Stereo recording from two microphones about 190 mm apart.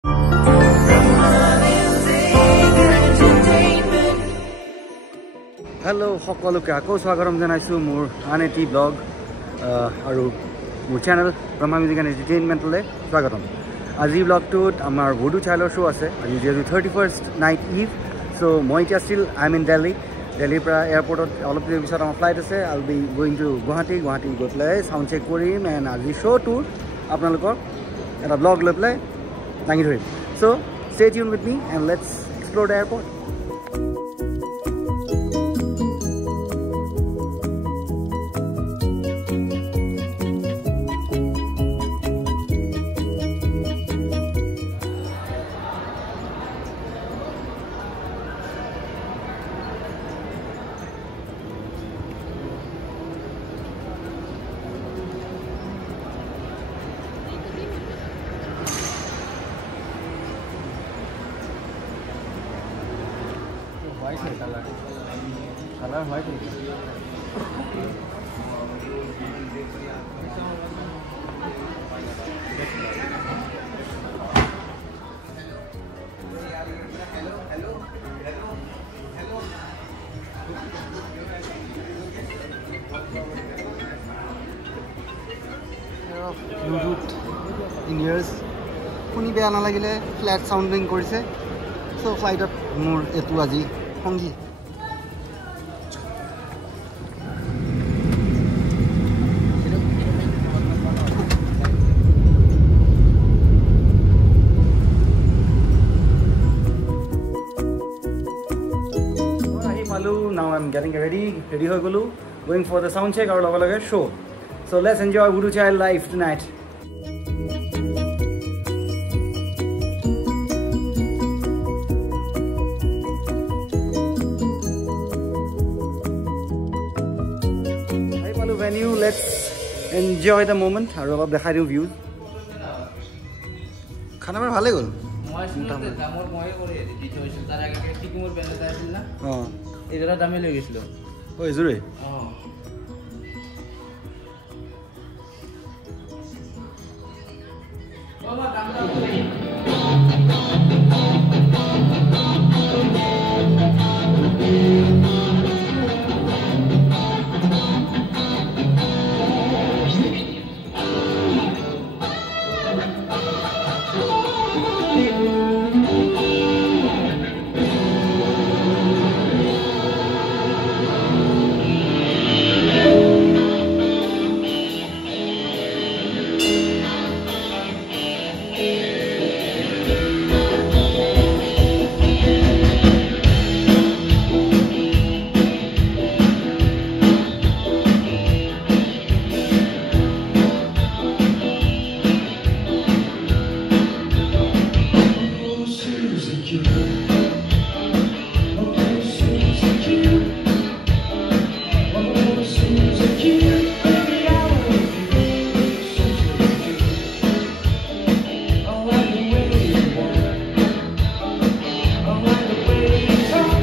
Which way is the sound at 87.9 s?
15° right (ahead or behind).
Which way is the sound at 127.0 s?
Centre (ahead or behind).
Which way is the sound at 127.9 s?
10° right (ahead or behind).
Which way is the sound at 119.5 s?
Centre (ahead or behind).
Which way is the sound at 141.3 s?
Centre (ahead or behind).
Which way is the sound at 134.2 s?
5° right (ahead or behind).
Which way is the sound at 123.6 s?
Centre (ahead or behind).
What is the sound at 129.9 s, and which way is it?
Speech, 5° right (ahead or behind).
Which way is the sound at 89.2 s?
15° right (ahead or behind).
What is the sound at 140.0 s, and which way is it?
Speech, 50° left (ahead or behind).